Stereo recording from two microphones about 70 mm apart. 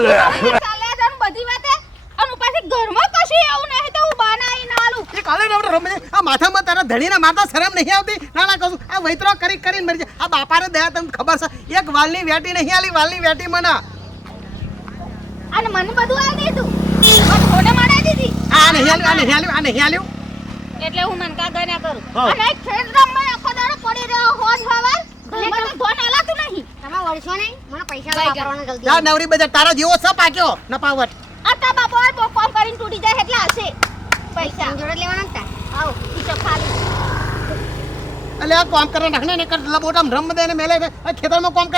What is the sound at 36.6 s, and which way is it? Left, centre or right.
Vehicle, left.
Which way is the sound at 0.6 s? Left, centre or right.
Centre.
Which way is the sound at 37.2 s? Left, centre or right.
Left.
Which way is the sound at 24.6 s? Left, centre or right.
Centre.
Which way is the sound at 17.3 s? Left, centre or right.
Left.